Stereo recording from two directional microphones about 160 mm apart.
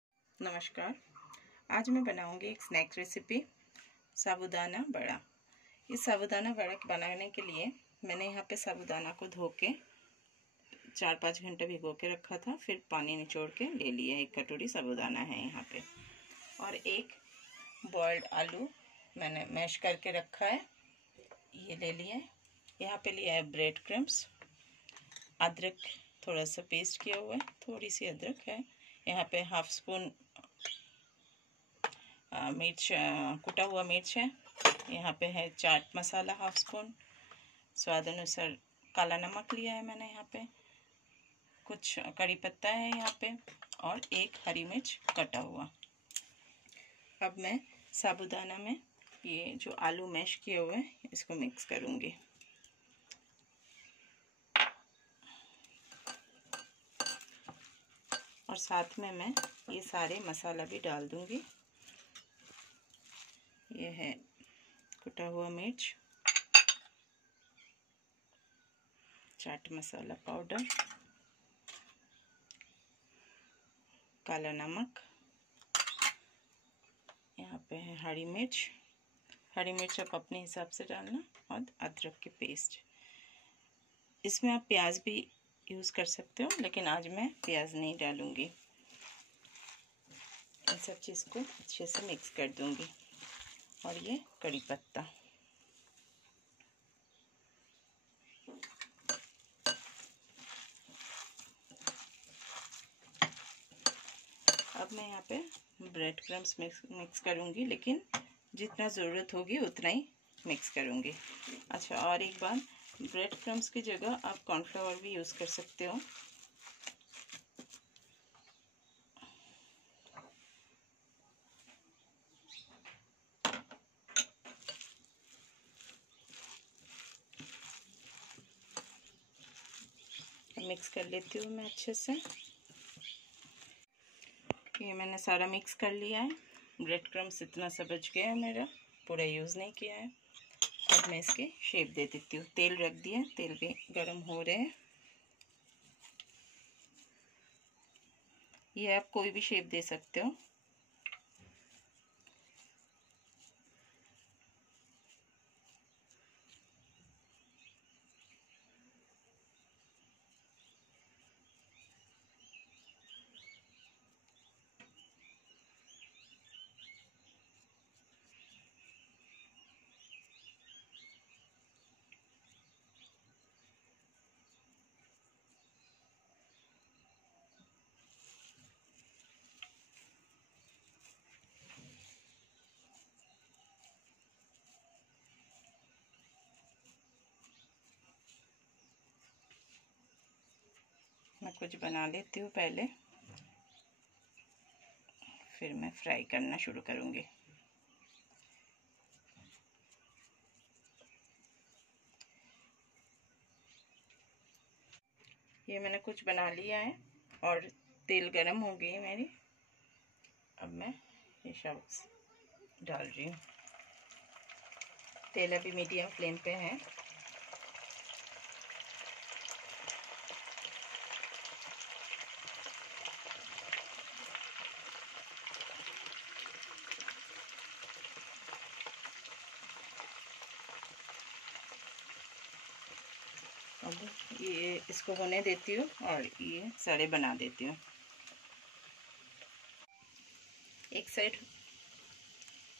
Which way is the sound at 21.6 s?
85° left.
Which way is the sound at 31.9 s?
50° left (ahead or behind).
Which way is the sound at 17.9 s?
70° left (ahead or behind).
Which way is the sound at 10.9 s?
50° left (ahead or behind).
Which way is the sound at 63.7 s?
65° left (ahead or behind).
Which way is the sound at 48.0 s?
60° left (ahead or behind).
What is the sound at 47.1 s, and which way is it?
Speech, 70° left (ahead or behind).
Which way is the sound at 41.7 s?
45° left (ahead or behind).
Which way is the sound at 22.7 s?
70° left (ahead or behind).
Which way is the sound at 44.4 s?
45° left (ahead or behind).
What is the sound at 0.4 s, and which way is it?
Speech, 90° left.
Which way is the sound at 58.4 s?
45° left (ahead or behind).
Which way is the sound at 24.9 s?
40° left (ahead or behind).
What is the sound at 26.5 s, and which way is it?
Speech, 50° left (ahead or behind).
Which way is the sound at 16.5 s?
45° left (ahead or behind).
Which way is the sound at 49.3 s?
25° left (ahead or behind).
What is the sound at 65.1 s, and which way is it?
Cutlery, 40° left (ahead or behind).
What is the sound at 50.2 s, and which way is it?
Speech, 65° left (ahead or behind).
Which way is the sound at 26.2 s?
50° left (ahead or behind).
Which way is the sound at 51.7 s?
45° left (ahead or behind).